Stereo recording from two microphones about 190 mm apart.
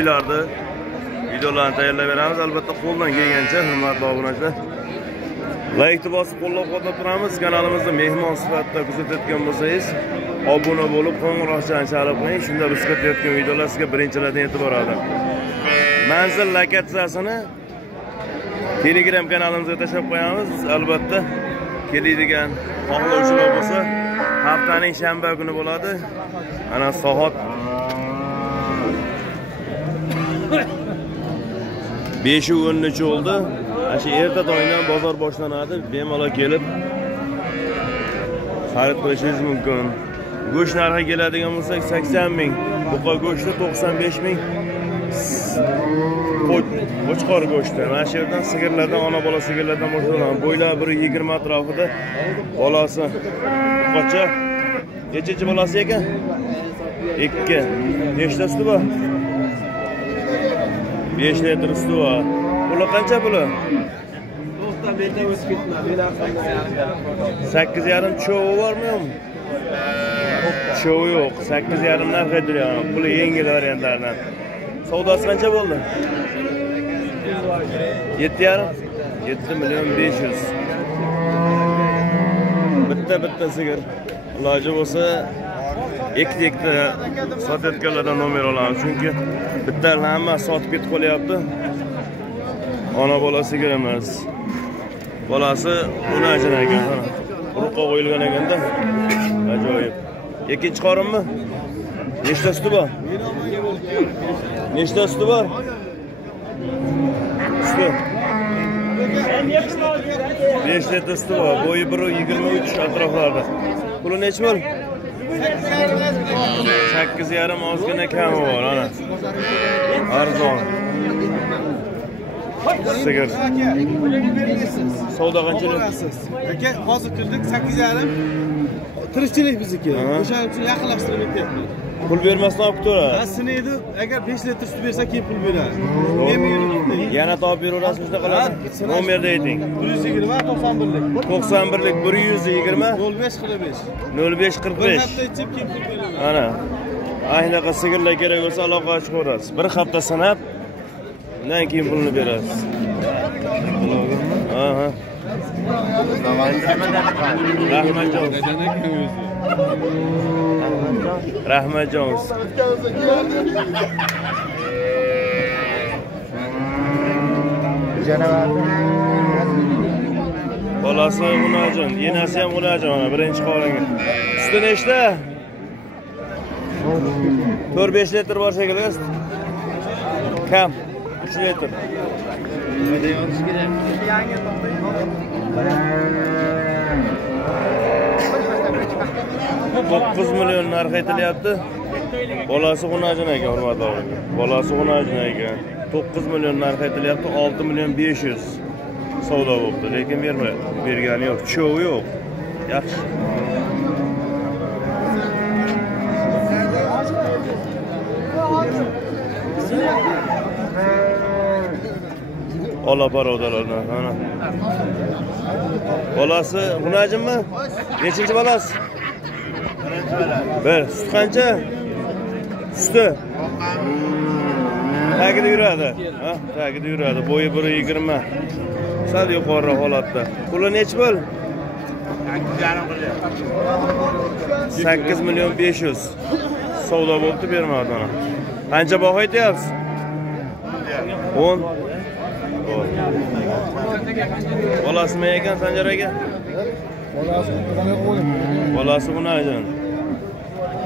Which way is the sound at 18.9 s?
15° left (ahead or behind).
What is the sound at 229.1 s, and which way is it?
Speech, 15° left (ahead or behind).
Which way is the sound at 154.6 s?
5° left (ahead or behind).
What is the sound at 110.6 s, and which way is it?
A man's voice, 15° left (ahead or behind).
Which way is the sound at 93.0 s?
15° left (ahead or behind).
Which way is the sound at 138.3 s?
60° left (ahead or behind).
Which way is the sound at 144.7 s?
60° left (ahead or behind).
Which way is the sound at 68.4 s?
15° left (ahead or behind).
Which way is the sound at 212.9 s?
10° left (ahead or behind).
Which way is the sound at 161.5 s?
5° left (ahead or behind).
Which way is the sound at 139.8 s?
55° left (ahead or behind).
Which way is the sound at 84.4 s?
20° left (ahead or behind).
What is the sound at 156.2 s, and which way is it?
Speech, 45° left (ahead or behind).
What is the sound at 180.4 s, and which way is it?
Speech, 10° left (ahead or behind).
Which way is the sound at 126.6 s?
65° left (ahead or behind).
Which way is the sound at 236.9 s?
10° left (ahead or behind).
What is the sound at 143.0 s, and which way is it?
A man's voice, 55° left (ahead or behind).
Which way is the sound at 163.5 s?
40° left (ahead or behind).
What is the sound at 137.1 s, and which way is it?
A man's voice, 20° left (ahead or behind).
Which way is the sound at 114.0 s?
15° left (ahead or behind).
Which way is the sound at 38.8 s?
20° left (ahead or behind).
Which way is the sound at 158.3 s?
45° right (ahead or behind).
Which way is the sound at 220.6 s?
10° left (ahead or behind).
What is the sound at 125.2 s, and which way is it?
A man's voice, 25° left (ahead or behind).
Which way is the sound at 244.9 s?
5° left (ahead or behind).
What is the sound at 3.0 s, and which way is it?
Speech, 15° left (ahead or behind).